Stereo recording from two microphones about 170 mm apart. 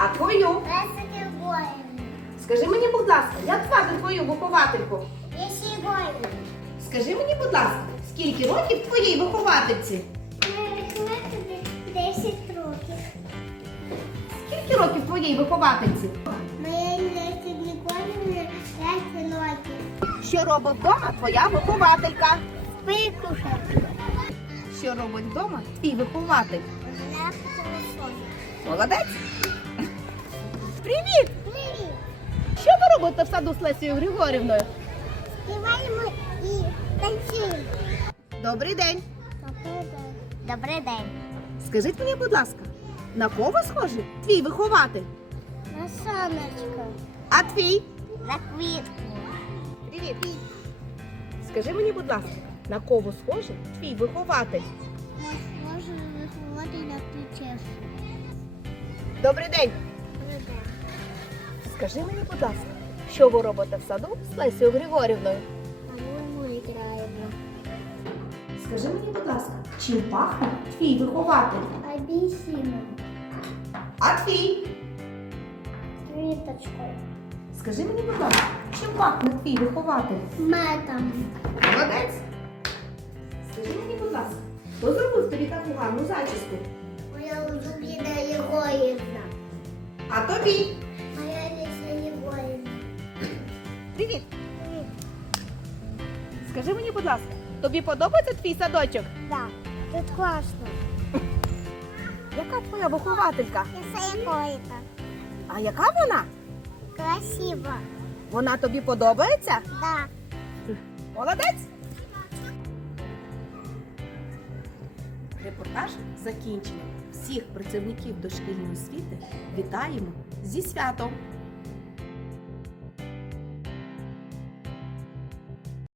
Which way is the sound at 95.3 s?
5° right (ahead or behind).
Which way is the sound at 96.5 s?
5° right (ahead or behind).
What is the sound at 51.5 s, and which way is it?
Speech, 5° right (ahead or behind).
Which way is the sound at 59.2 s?
5° left (ahead or behind).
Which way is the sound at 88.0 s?
Centre (ahead or behind).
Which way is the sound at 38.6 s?
40° right (ahead or behind).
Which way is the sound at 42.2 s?
15° right (ahead or behind).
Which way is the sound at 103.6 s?
Centre (ahead or behind).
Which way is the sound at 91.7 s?
Centre (ahead or behind).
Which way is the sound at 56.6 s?
Centre (ahead or behind).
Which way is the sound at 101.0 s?
Centre (ahead or behind).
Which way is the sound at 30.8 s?
5° left (ahead or behind).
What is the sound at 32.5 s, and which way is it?
Speech, centre (ahead or behind).